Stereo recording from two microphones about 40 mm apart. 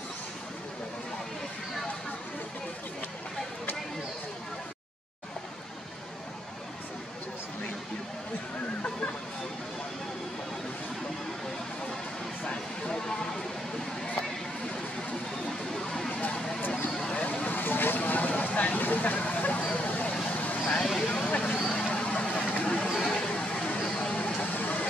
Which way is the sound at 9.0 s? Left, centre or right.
Left.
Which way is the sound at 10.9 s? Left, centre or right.
Centre.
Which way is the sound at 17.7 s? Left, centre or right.
Left.